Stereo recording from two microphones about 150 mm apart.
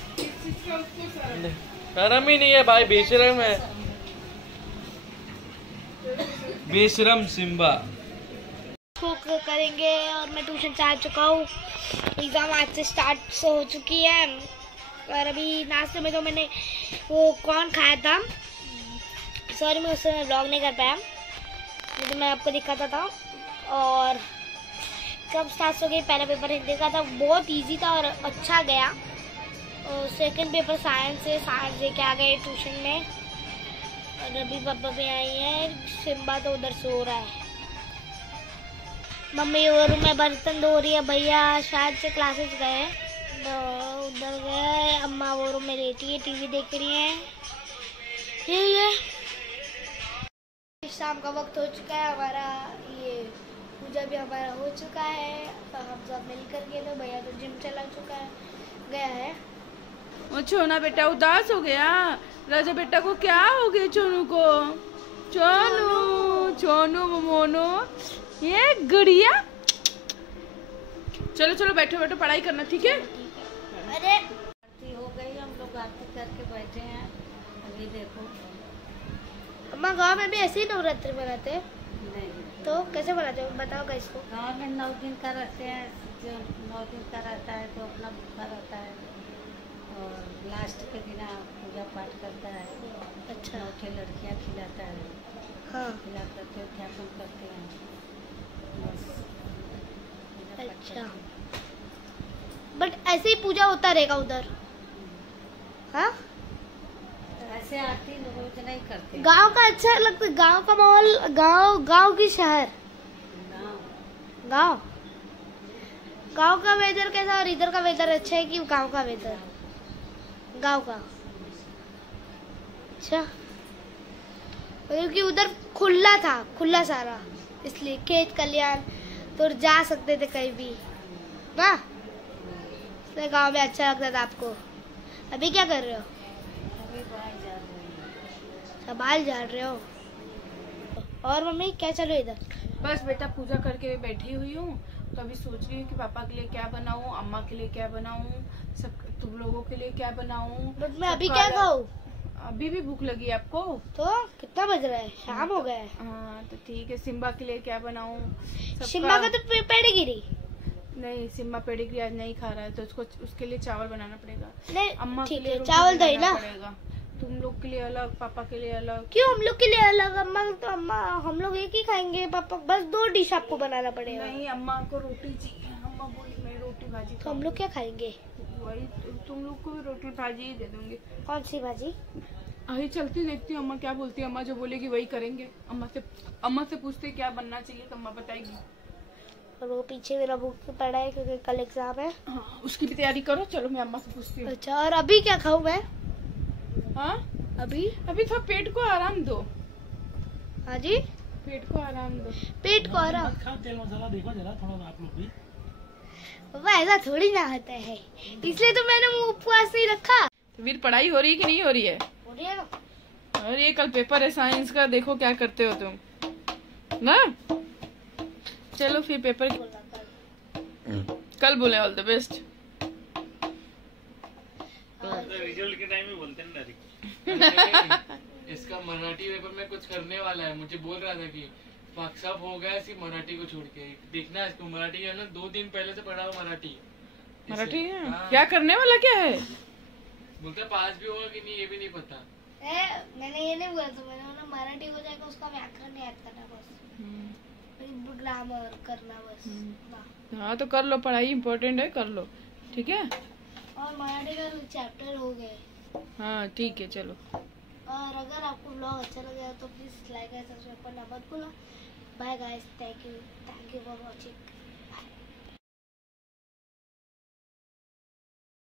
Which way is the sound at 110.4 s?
55° right (ahead or behind).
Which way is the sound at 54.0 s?
Centre (ahead or behind).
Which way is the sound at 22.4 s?
10° left (ahead or behind).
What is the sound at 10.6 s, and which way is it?
A woman's voice, 15° left (ahead or behind).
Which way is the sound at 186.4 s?
5° right (ahead or behind).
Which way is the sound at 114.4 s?
10° left (ahead or behind).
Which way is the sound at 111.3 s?
20° right (ahead or behind).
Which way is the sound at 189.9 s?
Centre (ahead or behind).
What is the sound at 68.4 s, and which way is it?
Speech, 25° left (ahead or behind).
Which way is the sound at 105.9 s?
Centre (ahead or behind).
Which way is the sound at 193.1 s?
Centre (ahead or behind).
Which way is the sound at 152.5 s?
10° left (ahead or behind).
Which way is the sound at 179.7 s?
15° left (ahead or behind).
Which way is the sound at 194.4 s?
Centre (ahead or behind).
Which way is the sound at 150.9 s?
Centre (ahead or behind).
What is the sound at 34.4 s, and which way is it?
Speech, 10° left (ahead or behind).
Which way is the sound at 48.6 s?
50° right (ahead or behind).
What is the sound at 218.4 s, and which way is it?
A woman's voice, 25° right (ahead or behind).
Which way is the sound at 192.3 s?
25° right (ahead or behind).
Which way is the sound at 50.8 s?
Centre (ahead or behind).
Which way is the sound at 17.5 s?
10° left (ahead or behind).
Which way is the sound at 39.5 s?
5° left (ahead or behind).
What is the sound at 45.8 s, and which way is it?
Speech, 5° right (ahead or behind).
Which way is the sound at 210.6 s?
20° right (ahead or behind).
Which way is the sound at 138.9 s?
5° left (ahead or behind).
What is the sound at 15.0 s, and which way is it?
A woman's voice, 15° left (ahead or behind).